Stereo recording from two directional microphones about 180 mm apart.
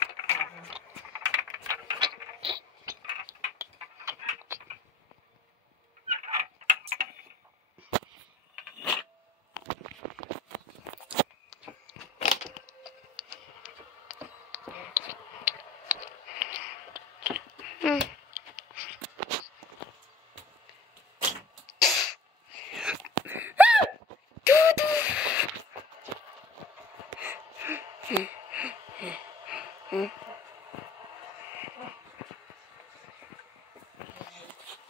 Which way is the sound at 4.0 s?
15° right (ahead or behind).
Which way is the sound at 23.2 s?
10° right (ahead or behind).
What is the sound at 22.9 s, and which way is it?
Whispering, 5° right (ahead or behind).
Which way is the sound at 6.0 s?
40° right (ahead or behind).